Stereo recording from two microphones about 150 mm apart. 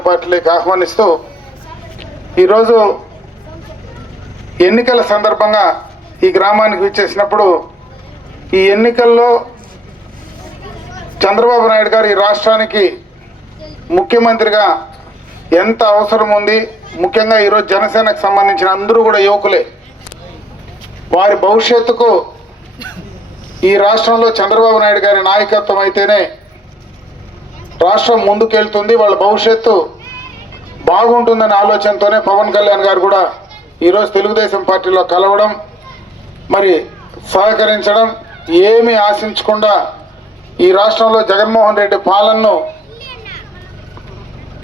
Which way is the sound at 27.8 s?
40° left (ahead or behind).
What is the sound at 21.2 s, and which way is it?
A man's voice, 40° left (ahead or behind).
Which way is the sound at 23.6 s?
35° left (ahead or behind).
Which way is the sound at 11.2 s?
20° left (ahead or behind).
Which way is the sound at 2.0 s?
15° left (ahead or behind).